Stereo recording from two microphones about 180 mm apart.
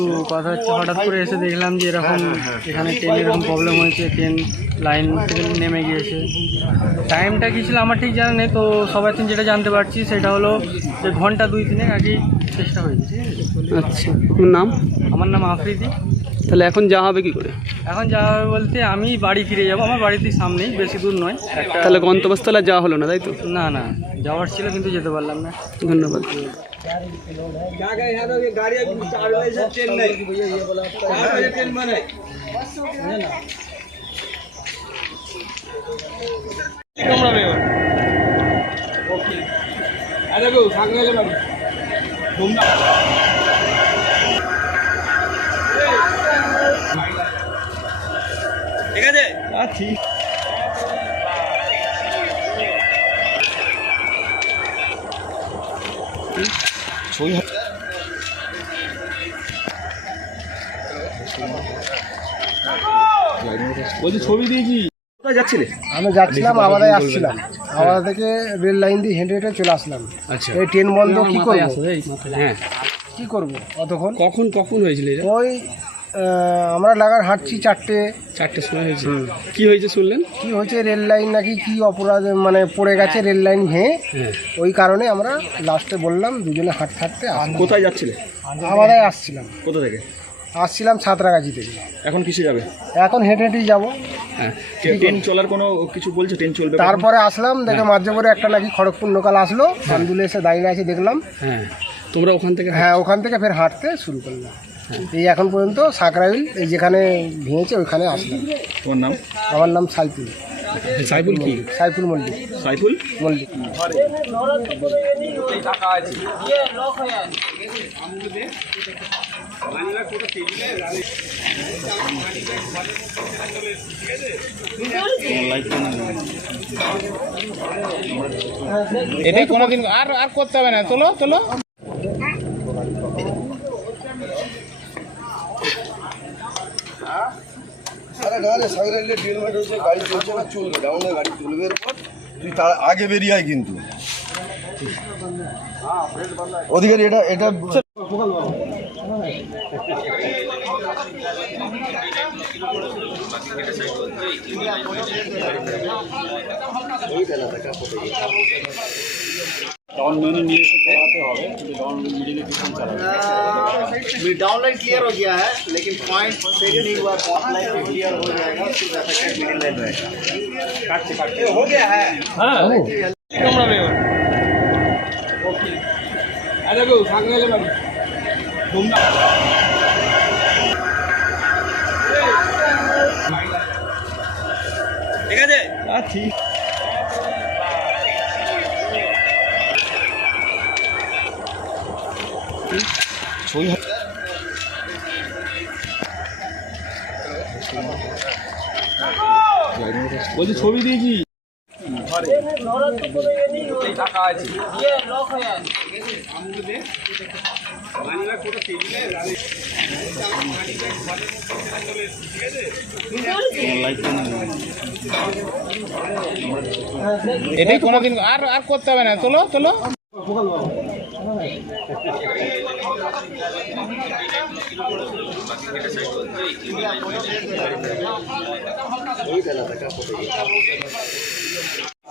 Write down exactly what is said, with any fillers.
তো কথা হচ্ছে হঠাৎ করে এসে দেখলাম যে এরকম এখানে ট্রেন এরকম প্রবলেম হয়েছে, ট্রেন লাইন থেকে নেমে গিয়েছে। টাইমটা কী ছিল আমার ঠিক জানা নেই, তো সবাই থেকে যেটা জানতে পারছি সেটা হলো যে ঘন্টা দুই তিনেক আগেই চেষ্টা হয়েছে। ঠিক আছে, আচ্ছা নাম? আমার নাম আফ্রিদি। তাহলে এখন যাওয়া হবে কী করে? এখন যাওয়া হবে বলতে আমি বাড়ি ফিরে যাবো, আমার বাড়িতে সামনেই, বেশি দূর নয়। তাহলে গন্তব্যস্থলে যাওয়া হলো না তাই তো? না না, যাওয়ার ছিল কিন্তু যেতে পারলাম না। ধন্যবাদ। ঠিক আছে, আচ্ছা ছবি বলছি ছবি দিয়েছি। কোথায় যাচ্ছিলে? আমি যাচ্ছিলাম আওয়াদায়, আসছিলাম আওয়াদা থেকে রেল লাইন দিয়ে হেঁটে হেঁটে চলে আসলাম। আচ্ছা, এই ট্রেন বন্ধ, কি করবো? হ্যাঁ, কি করবো অতক্ষণ? কখন কখন হয়েছিল? ওই আমরা লাগার হাঁটছি চারটে চারটের সময় হয়েছে। কি হয়েছে শুনলেন? কি হয়েছে, রেল লাইন নাকি কি অপরাধ মানে পড়ে গেছে রেল লাইন ভেঙে, ওই কারণে আমরা লাস্টে বললাম দুজনে হাঁটতে হাঁটতে। কোথায় যাচ্ছিলে? আওয়াদায় আসছিলাম। কোথা থেকে আসছিলাম? সাঁতরাগাছি থেকে। এখন কিসে যাবে? এখন হেঁটে হেঁটেই যাবো। হ্যাঁ, ট্রেন চলার কোনো কিছু বলছে? ট্রেন চলবে। তারপরে আসলাম, দেখে মাঝে পরে একটা নাকি খড়গপুর লোকাল আসলো, আন্দুলে এসে দাঁড়িয়ে আছে দেখলাম। হ্যাঁ, তোমরা ওখান থেকে? হ্যাঁ, ওখান থেকে ফের হাঁটতে শুরু করলাম। এই এখন পর্যন্ত সাকরাইল এই যেখানে ভেঙেছে ওইখানে আসলাম। তোমার নাম? আমার নাম সাইফুল। সাইফুল কি? সাইফুল মল্লিক। সাইফুল মল্লিক। এটাই কোনোদিন আর আর করতে হবে না। চলো চলো। গাড়ি চলছে না, চলবে ডাউনে গাড়ি চলবে, এরপর তুই তার আগে বেরিয়ে আয়। কিন্তু অধিকারী এটা এটা ডাউন मैंने नीचे से चलाते होंगे, डाउन मिडिल के किसान चला है। डाउन लाइन क्लियर हो गया है, लेकिन पॉइंट सही नहीं हुआ। टॉप लाइन क्लियर हो जाएगा, फिर अफेक्टेड मिडिल लाइन रहेगा। काट से काट हो गया है। हां, कैमरा में ओके। आ देखो सामने वाले में घूमना ठीक है। हां ठीक। ছবি বলছি ছবি দিয়েছি। এটাই কোনোদিন আর আর করতে হবে না। চলো চলো।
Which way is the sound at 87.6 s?
90° right.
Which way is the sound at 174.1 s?
50° right (ahead or behind).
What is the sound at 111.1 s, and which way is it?
Speech, 80° right.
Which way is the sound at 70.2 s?
90° right.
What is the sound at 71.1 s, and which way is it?
A man's voice, 65° right (ahead or behind).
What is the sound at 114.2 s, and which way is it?
Speech, 25° right (ahead or behind).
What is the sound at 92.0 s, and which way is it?
A man's voice, 80° right.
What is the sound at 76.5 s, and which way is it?
Speech, 10° right (ahead or behind).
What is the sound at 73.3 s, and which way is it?
Speech, centre (ahead or behind).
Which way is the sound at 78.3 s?
80° right.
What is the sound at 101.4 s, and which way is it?
Speech, 85° right.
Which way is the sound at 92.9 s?
5° right (ahead or behind).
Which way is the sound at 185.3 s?
75° right (ahead or behind).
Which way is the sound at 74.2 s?
90° right.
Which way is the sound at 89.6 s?
85° right.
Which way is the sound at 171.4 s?
65° right (ahead or behind).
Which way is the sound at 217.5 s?
70° right (ahead or behind).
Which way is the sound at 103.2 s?
5° left (ahead or behind).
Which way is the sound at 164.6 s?
35° right (ahead or behind).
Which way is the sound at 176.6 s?
55° left (ahead or behind).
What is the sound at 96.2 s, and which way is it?
A man's voice, 80° right.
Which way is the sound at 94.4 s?
85° right.